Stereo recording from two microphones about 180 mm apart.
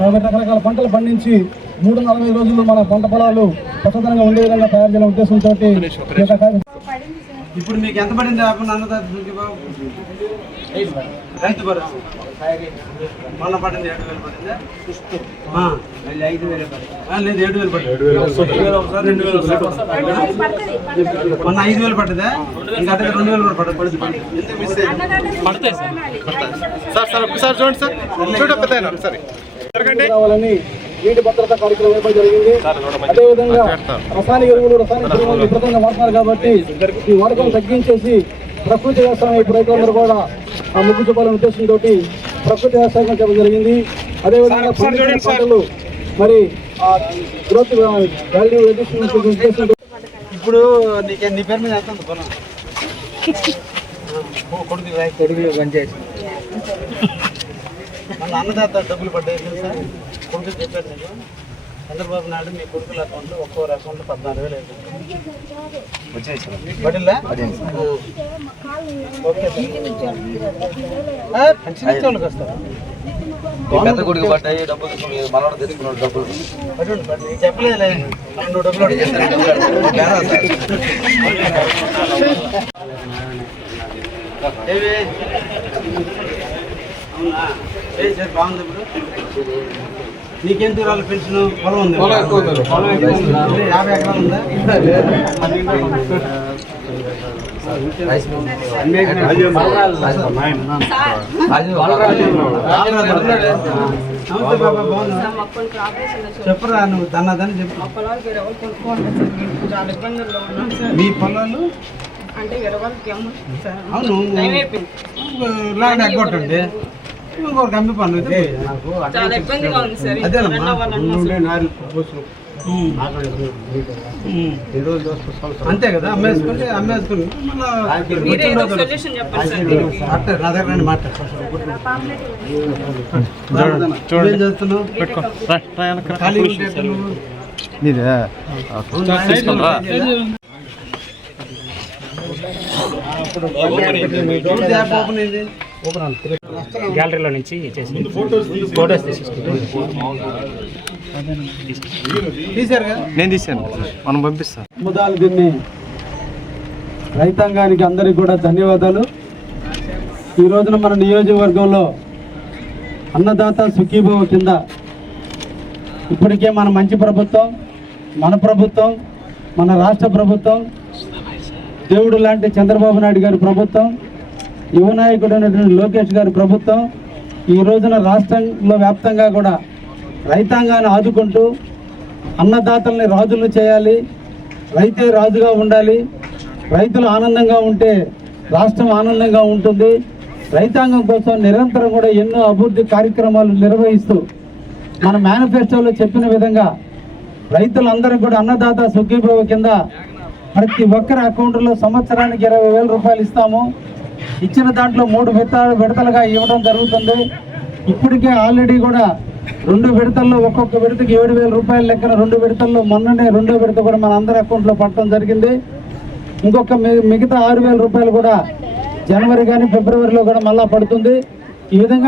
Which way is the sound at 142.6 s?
60° right (ahead or behind).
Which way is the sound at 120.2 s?
15° right (ahead or behind).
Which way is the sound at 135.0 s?
Centre (ahead or behind).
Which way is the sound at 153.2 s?
10° right (ahead or behind).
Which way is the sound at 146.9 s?
30° right (ahead or behind).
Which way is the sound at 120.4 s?
Centre (ahead or behind).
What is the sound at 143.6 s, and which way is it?
Speech, 35° right (ahead or behind).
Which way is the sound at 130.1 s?
10° right (ahead or behind).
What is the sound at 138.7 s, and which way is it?
Speech, 10° right (ahead or behind).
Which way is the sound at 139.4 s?
Centre (ahead or behind).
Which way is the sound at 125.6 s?
5° right (ahead or behind).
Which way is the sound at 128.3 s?
Centre (ahead or behind).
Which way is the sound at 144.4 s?
55° right (ahead or behind).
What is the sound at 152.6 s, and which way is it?
A man's voice, centre (ahead or behind).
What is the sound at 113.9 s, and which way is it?
A man's voice, 5° right (ahead or behind).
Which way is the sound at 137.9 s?
10° left (ahead or behind).